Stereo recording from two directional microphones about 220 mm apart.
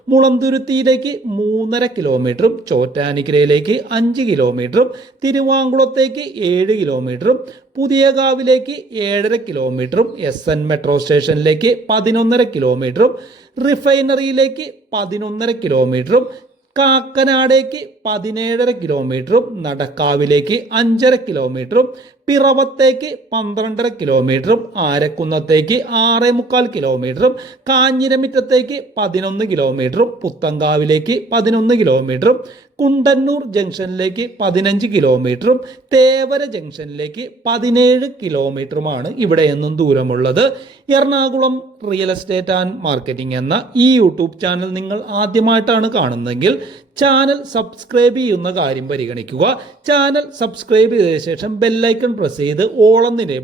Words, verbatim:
മുളന്തുരുത്തിയിലേക്ക് മൂന്നര കിലോമീറ്ററും ചോറ്റാനിക്കരയിലേക്ക് അഞ്ച് കിലോമീറ്ററും തിരുവാങ്കുളത്തേക്ക് ഏഴ് കിലോമീറ്ററും പുതിയകാവിലേക്ക് ഏഴര കിലോമീറ്ററും എസ് എൻ മെട്രോ സ്റ്റേഷനിലേക്ക് പതിനൊന്നര കിലോമീറ്ററും റിഫൈനറിയിലേക്ക് പതിനൊന്നര കിലോമീറ്ററും കാക്കനാടേക്ക് പതിനേഴര കിലോമീറ്ററും നടക്കാവിലേക്ക് അഞ്ചര കിലോമീറ്ററും പിറവത്തേക്ക് പന്ത്രണ്ടര കിലോമീറ്ററും ആരക്കുന്നത്തേക്ക് ആറേ മുക്കാൽ കിലോമീറ്ററും കാഞ്ഞിരമിറ്റത്തേക്ക് പതിനൊന്ന് കിലോമീറ്ററും പുത്തങ്കാവിലേക്ക് പതിനൊന്ന് കിലോമീറ്ററും കുണ്ടന്നൂർ ജംഗ്ഷനിലേക്ക് പതിനഞ്ച് കിലോമീറ്ററും തേവര ജംഗ്ഷനിലേക്ക് പതിനേഴ് കിലോമീറ്ററുമാണ് ഇവിടെ എന്നും ദൂരമുള്ളത്. Ernakulam real estate and marketing എന്ന ഈ യൂട്യൂബ് ചാനൽ നിങ്ങൾ ആദ്യമായിട്ടാണ് കാണുന്നതെങ്കിൽ ചാനൽ സബ്സ്ക്രൈബ് ചെയ്യുന്ന കാര്യം പരിഗണിക്കുക. ചാനൽ സബ്സ്ക്രൈബ് ചെയ്ത ശേഷം ബെല്ലൈക്കൺ പ്രസ് ചെയ്ത് ഓൾ എന്ന്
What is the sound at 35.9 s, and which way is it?
A man's voice, 20° right (ahead or behind).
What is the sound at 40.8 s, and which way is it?
A man's voice, 20° right (ahead or behind).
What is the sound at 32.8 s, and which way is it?
Speech, 15° right (ahead or behind).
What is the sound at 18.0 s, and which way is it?
Speech, 15° right (ahead or behind).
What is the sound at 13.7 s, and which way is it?
Speech, 20° right (ahead or behind).